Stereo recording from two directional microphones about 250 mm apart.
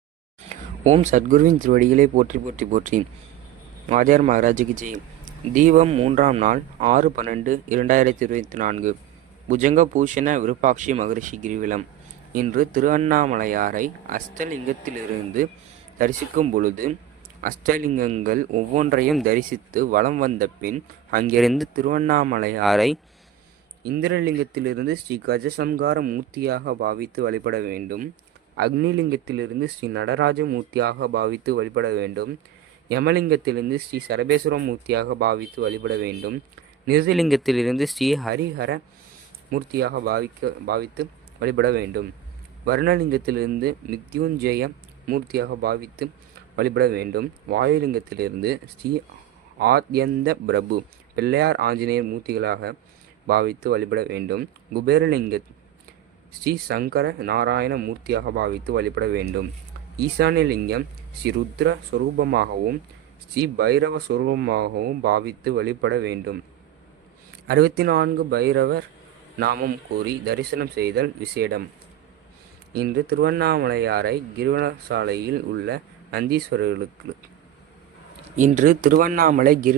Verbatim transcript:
ஓம் சத்குருவின் திருவடிகளை போற்றி போற்றி போற்றி. வாத்தியார் மகாராஜுக்கு ஜெய். தீபம் மூன்றாம் நாள் ஆறு பன்னெண்டு இரண்டாயிரத்தி இருபத்தி நான்கு. புஜங்க பூஷண விருப்பாட்சி மகரிஷி கிரிவலம். இன்று திருவண்ணாமலையாரை அஷ்டலிங்கத்திலிருந்து தரிசிக்கும் பொழுது அஷ்டலிங்கங்கள் ஒவ்வொன்றையும் தரிசித்து வலம் வந்த பின் அங்கிருந்து திருவண்ணாமலையாரை இந்திரலிங்கத்திலிருந்து ஸ்ரீ கஜசம்கார மூர்த்தியாக பாவித்து வழிபட வேண்டும். அக்னிலிங்கத்திலிருந்து ஸ்ரீ நடராஜ மூர்த்தியாக பாவித்து வழிபட வேண்டும். யமலிங்கத்திலிருந்து ஸ்ரீ சரபேஸ்வர மூர்த்தியாக பாவித்து வழிபட வேண்டும். நிருதிலிங்கத்திலிருந்து ஸ்ரீ ஹரிஹர மூர்த்தியாக பாவிக்க பாவித்து வழிபட வேண்டும். வருணலிங்கத்திலிருந்து மித்யுஞ்சய மூர்த்தியாக பாவித்து வழிபட வேண்டும். வாயுலிங்கத்திலிருந்து ஸ்ரீ ஆத்யந்த பிரபு பிள்ளையார் ஆஞ்சநேயர் மூர்த்திகளாக பாவித்து வழிபட வேண்டும். குபேரலிங்க ஸ்ரீ சங்கர நாராயண மூர்த்தியாக பாவித்து வழிபட வேண்டும். ஈசான்யலிங்கம் ஸ்ரீ ருத்ர சொரூபமாகவும் ஸ்ரீ பைரவ சொரூபமாகவும் பாவித்து வழிபட வேண்டும். அறுபத்தி நான்கு பைரவர் நாமம் கூறி தரிசனம் செய்தல் விசேடம். இன்று திருவண்ணாமலையாரை கிரிவல சாலையில் உள்ள நந்தீஸ்வரர்களுக்கு இன்று திருவண்ணாமலை கிரி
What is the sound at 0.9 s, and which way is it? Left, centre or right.
Speech, right.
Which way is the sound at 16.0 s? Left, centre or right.
Right.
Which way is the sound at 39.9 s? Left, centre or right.
Right.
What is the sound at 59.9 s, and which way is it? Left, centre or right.
Speech, right.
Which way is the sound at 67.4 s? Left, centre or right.
Right.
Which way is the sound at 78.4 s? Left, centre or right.
Right.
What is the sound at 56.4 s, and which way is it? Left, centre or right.
Speech, right.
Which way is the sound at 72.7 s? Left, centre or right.
Right.